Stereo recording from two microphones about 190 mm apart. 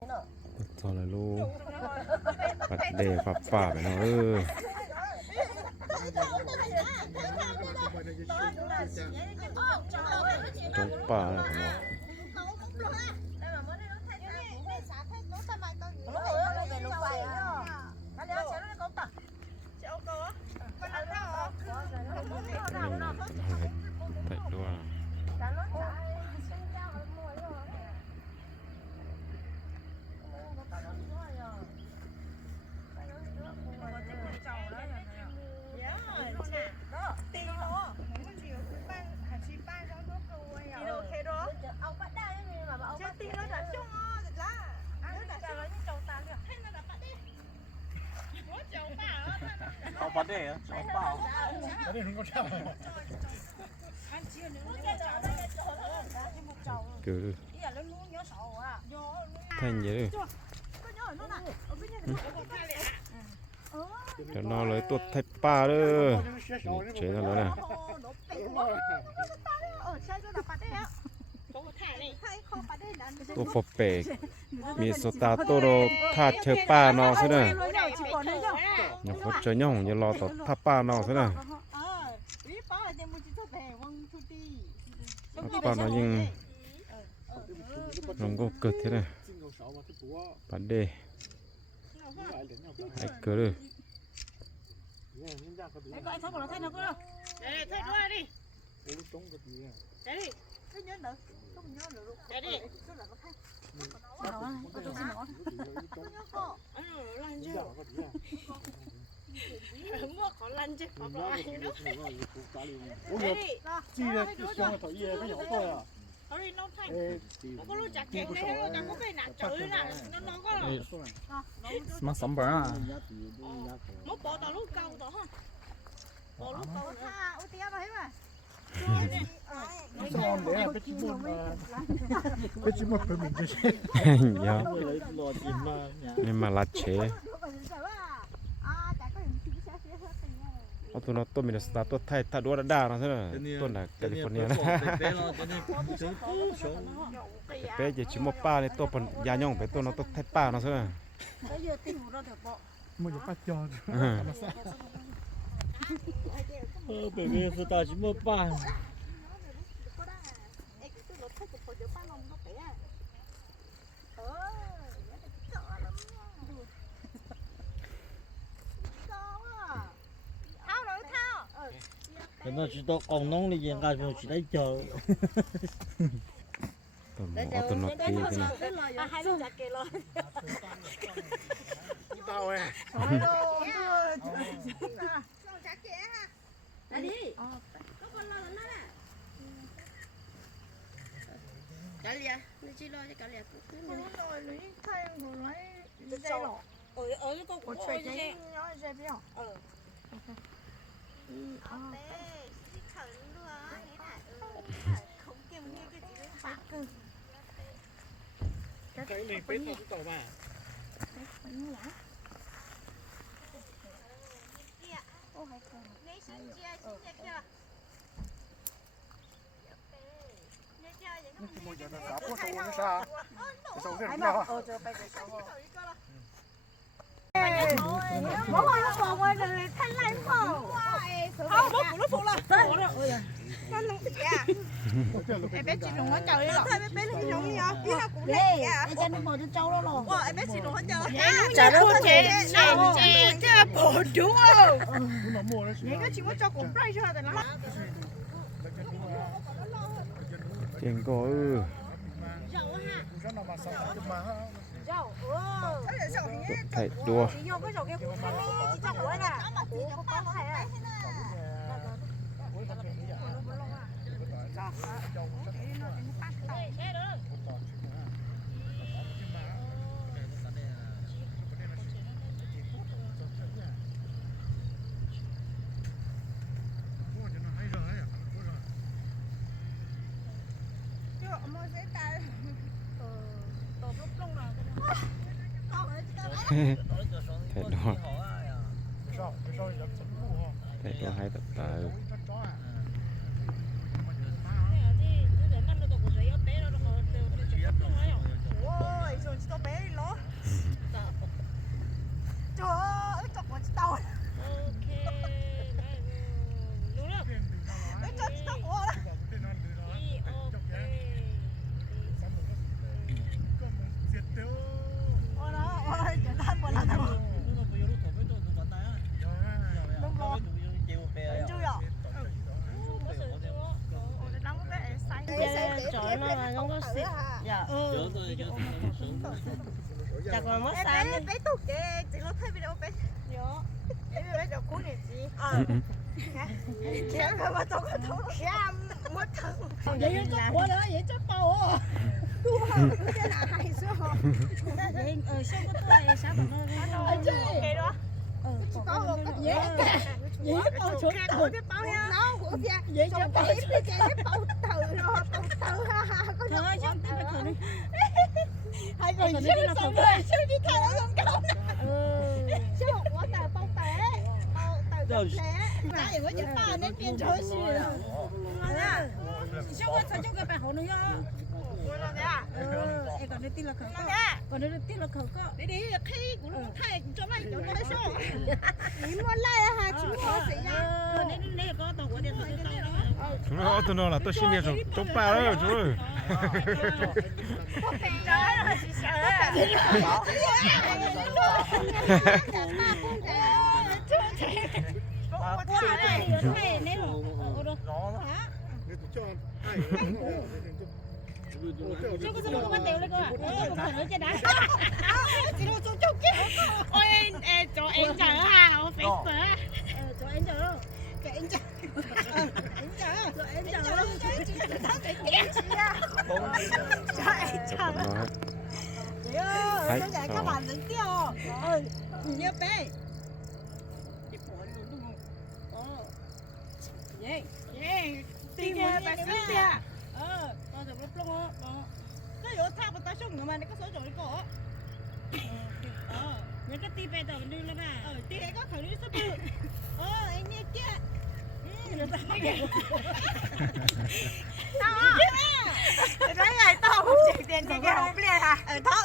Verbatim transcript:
ทอละโลปัดเดฝับฝ่าไปเนาะเออตรงป่าเนาะแต่ตัวเอาปลาเด้อเอาเปล่าปลาเด้อถึงก็เช่าcứ thành vậy đi cho nó lấy tuột thạch pa đó chế ra nó nàyตัวปอบเปกมีสตาร์ตัวทาเชอป้านอใช่ไหมอย่าพดเจอย่องอย่ารอต่อทับป้านอใช่ไหมป้านอยิงน้องก็เกิดที่ไหนปัดเดย์ให้เกิดเลยไอ้ก็ไอ้ทั้งหมดเราใช่ไหมก็เอ้ยใช่ด้วยดิเอ้ยดิcái nhớ nữa, không nhớ nữa luôn. Để đi. Số là có thấy. Đó, có tôi xin nó. Nhớ cô. Anh nó lăn chứ. Mua có lăn chứ, có loại nữa. Để đi. Chi là xong rồi gì cái nhỏ tôi à. Thôi đi nó thành. Nó có lúc chặt kẹt đấy, nó chẳng có cái nạt chửi là nó nó có là. Mà sắm bờ à. Nó bỏ tao lúc câu tao ha. Bỏ lúc câu nữa. Ủa tía mà thấy mà. Son đấy là cái chim môn cái chim môn của mình chứ nhớ nhưng mà lát chế tụi nó tụi mình là tụi thay thay đua đã đa nó thế là tụi là California bé giờ chỉ một pa này tụi phần già nhông phải tụi nó tụi thay pa nó thế là mua được pa tròn ờ bởi vì phụ tao chỉ mua ba nó chỉ tao còn nông thì hiện tại chỉ lấy chờ tao tao nó kì thế này tao à đi có con lo nó nè cá lìa nó chỉ lo cho cá lìa nó lo lấy thay rồi lấy dây lọ ở ở cái con của chơi dây nó dây biết không ờ à không kiếm như cái gì đấy cơ cái này bến nó cũng tàu mà bến nhá ô hay không lấy xin chia xin chia kia nó chỉ một giờ nó đáp qua sâu nó xa sâu thế nào ờ chờ bay cái sâu 我我我我这看烂炮，好，我不能说了，我了，哎呀，那弄死呀！哎，别激动，我教你了，别别那个兄弟啊，别他鼓励呀！你家你冇就走了咯。哇，哎，别激动，我教你。教到佢哋，誒誒，即係破咗啊！你嗰次我作個 break 出嚟就啦。見過。太多。太多太多hai tập tờ ôi rồi tao bé đi lo trời ơi chọc vào tao ok đúng rồi ấy chọc tao quá đó ôi đó ôi trời tao buồn lắm đúng rồi chú rồi chọi nó là không có xịt, dạ. Chả còn mất sáng. Bé bé tụt kìa, chị nó thấy video bé. Dạ. Bé bé chọc cuốn này chị. Ờ. Khéo mà mà tụt cái thấu. Khéo mất thân. Vậy nó chọc quá đó, vậy chắc bao á. Đúng không? Cái nào hay sao? Vậy ờ sao có tôi sao mà nó nó chứ. Kìa đó. Ờ, có một cái dễ cả. Dễ bao xuống tàu cái bao nha. Nó của cha. Dễ cho bao đi cái bao từ rồi, bao từ ha ha. Có thôi chứ tiếp phải thử đi. Hai người chưa xong rồi, chưa đi thay nó xong câu. Ừ. Chứ một quả tờ bao té. Bao tờ té. Cái gì có chữ ba nên biến trở gì rồi. Ngon nha. Chứ có sao cho cái bài hổ nữa nhá. Ngon nha. Ừ, em còn đi tin là khẩu có. Còn đi tin là khẩu có. Đi đi khi cũng nó thay cho mày cho nó số. Đi mua lại ha, chú mua gì nha. Còn đến đây có tàu của điện thoại tao đó. Ờ, tôi nói là tôi xin đi rồi, chụp ba đó chú ơi. Trời ơi, chị sợ. Qua đây, này nếu ở đâu? Hả? Chú có sao không có tiền lên cơ à? Không phải nữa trên đá. Chị đâu chú chú kia. Ôi em cho em chờ ha, không phải sợ. Ờ cho em chờ. Cái em chờ. Em chờ. Cho em chờ. Cái em chờ. Cho em chờ. Chị ơi, bây giờ các bạn đừng tiêu. Ờ, nhớ bé. Vậy. Vậy. Tìm nghe bà xíu kìa. Ờ, con sẽ bốc lông á, đó. Cái chỗ tháp của ta xuống nữa mà, nó có số chỗ đi cổ á. Ờ, những cái tí bây giờ mình đưa lên bà. Ờ, tí ấy có thử đi sắp bự. Ờ, anh nghe kia. Ừ, nó ta không kìa. Tao á. Thế đấy này, tao không chịu tiền gì kìa, không biết hả? Ờ, thôi.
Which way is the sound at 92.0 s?
45° left (ahead or behind).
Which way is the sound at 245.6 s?
40° left (ahead or behind).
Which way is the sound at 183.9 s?
50° right (ahead or behind).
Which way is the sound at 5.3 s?
5° right (ahead or behind).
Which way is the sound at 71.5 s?
30° left (ahead or behind).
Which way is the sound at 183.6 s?
35° right (ahead or behind).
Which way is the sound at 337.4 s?
5° left (ahead or behind).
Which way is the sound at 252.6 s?
75° right (ahead or behind).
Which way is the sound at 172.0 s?
30° left (ahead or behind).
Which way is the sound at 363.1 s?
30° right (ahead or behind).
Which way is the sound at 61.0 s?
Centre (ahead or behind).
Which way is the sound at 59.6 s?
Centre (ahead or behind).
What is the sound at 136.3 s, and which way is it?
Speech, centre (ahead or behind).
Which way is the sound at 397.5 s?
40° left (ahead or behind).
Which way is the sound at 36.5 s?
Centre (ahead or behind).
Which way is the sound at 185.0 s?
55° right (ahead or behind).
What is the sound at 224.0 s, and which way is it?
Speech, 10° right (ahead or behind).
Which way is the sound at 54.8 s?
45° left (ahead or behind).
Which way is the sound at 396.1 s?
45° left (ahead or behind).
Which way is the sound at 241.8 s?
40° left (ahead or behind).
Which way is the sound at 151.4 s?
45° right (ahead or behind).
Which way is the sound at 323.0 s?
35° left (ahead or behind).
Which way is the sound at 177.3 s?
55° left (ahead or behind).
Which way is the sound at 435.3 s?
35° left (ahead or behind).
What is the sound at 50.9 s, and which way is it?
Speech, 50° left (ahead or behind).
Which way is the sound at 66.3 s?
45° left (ahead or behind).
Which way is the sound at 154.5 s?
35° right (ahead or behind).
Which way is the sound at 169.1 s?
15° right (ahead or behind).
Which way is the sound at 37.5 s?
20° left (ahead or behind).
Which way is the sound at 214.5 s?
10° left (ahead or behind).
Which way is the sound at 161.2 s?
40° right (ahead or behind).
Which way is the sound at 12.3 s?
70° right (ahead or behind).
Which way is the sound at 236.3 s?
50° left (ahead or behind).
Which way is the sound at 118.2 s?
30° left (ahead or behind).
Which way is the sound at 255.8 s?
50° right (ahead or behind).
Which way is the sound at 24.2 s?
Centre (ahead or behind).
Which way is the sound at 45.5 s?
5° left (ahead or behind).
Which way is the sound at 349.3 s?
50° left (ahead or behind).